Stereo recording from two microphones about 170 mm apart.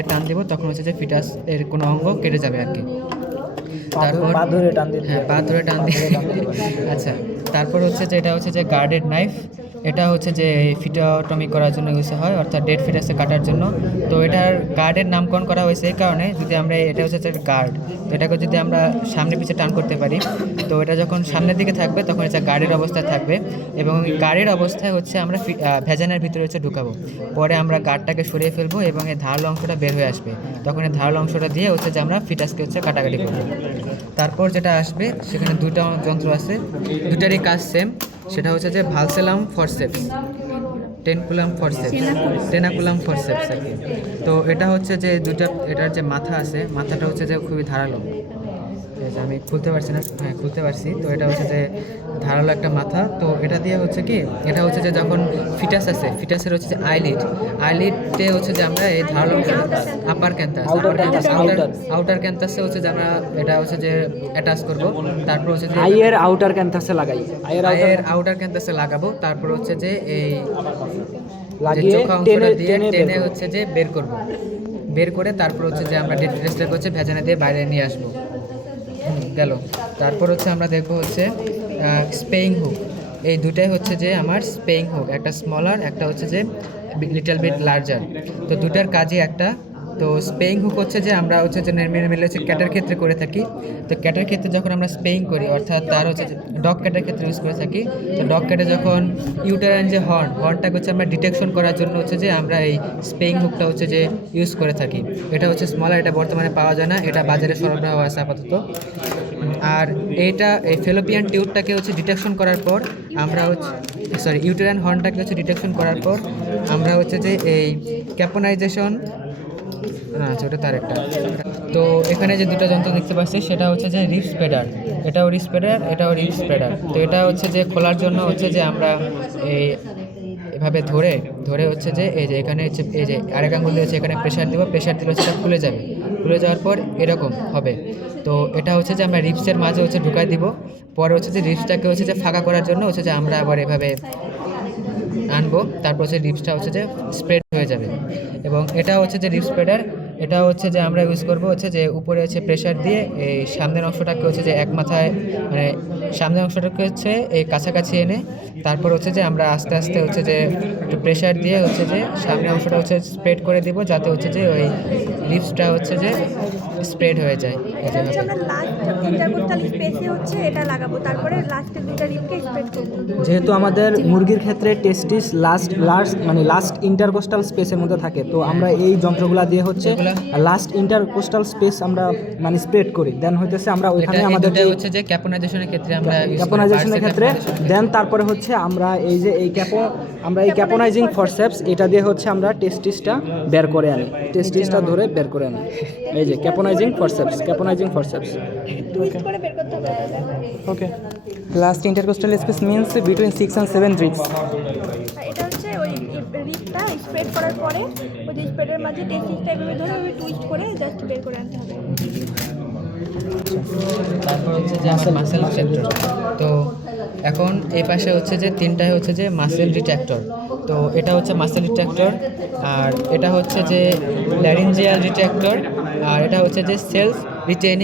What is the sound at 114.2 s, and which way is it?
Speech, 70° right (ahead or behind).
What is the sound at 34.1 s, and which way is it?
A woman's voice, 60° right (ahead or behind).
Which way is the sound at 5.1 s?
60° right (ahead or behind).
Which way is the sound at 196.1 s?
10° right (ahead or behind).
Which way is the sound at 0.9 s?
50° right (ahead or behind).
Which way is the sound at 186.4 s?
15° left (ahead or behind).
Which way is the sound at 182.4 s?
15° left (ahead or behind).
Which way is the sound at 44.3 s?
90° right.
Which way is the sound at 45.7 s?
90° right.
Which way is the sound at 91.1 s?
55° right (ahead or behind).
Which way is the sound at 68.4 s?
65° right (ahead or behind).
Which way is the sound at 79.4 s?
65° right (ahead or behind).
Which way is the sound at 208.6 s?
25° right (ahead or behind).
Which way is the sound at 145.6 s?
55° right (ahead or behind).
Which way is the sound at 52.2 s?
90° right.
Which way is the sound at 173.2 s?
15° left (ahead or behind).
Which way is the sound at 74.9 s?
75° right (ahead or behind).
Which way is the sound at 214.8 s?
40° right (ahead or behind).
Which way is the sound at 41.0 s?
90° right.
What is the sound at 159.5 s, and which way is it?
A man's voice, 55° right (ahead or behind).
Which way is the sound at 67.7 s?
70° right (ahead or behind).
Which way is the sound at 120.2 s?
65° right (ahead or behind).